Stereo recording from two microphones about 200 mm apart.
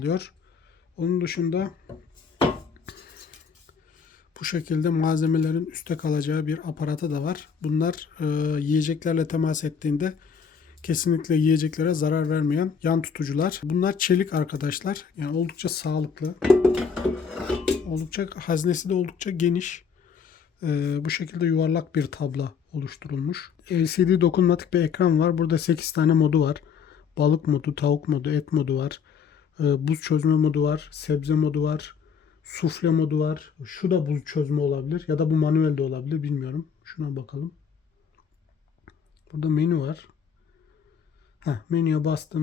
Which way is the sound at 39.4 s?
55° left (ahead or behind).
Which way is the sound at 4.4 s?
45° left (ahead or behind).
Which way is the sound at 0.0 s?
55° left (ahead or behind).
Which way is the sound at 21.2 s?
50° left (ahead or behind).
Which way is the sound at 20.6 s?
50° left (ahead or behind).